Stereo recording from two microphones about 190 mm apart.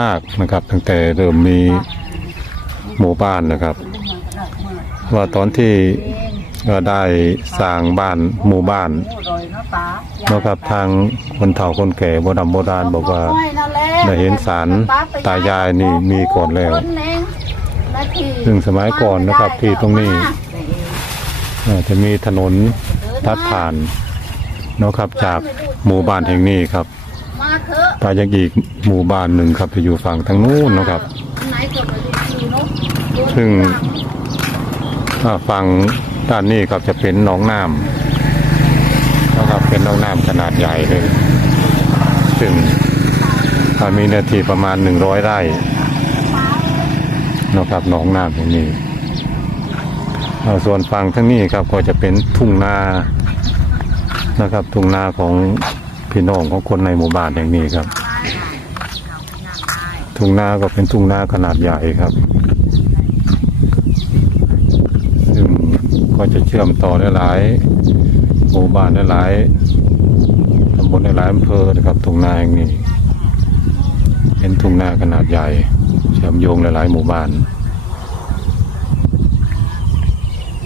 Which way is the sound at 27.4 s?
55° left (ahead or behind).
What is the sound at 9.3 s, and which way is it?
Speech, 10° left (ahead or behind).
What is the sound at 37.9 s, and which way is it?
Vehicle, 55° left (ahead or behind).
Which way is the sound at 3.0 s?
Centre (ahead or behind).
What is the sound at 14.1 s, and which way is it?
Speech, 5° right (ahead or behind).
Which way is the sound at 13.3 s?
20° left (ahead or behind).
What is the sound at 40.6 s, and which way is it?
Speech, centre (ahead or behind).